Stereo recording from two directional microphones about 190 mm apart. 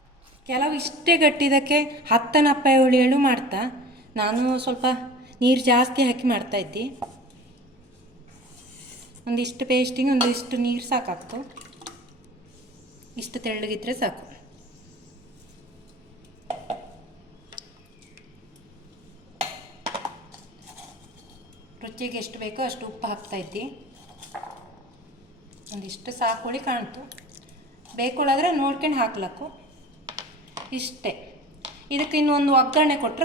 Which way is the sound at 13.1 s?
60° right (ahead or behind).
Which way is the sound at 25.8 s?
55° right (ahead or behind).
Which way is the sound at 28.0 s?
55° right (ahead or behind).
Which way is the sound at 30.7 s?
60° right (ahead or behind).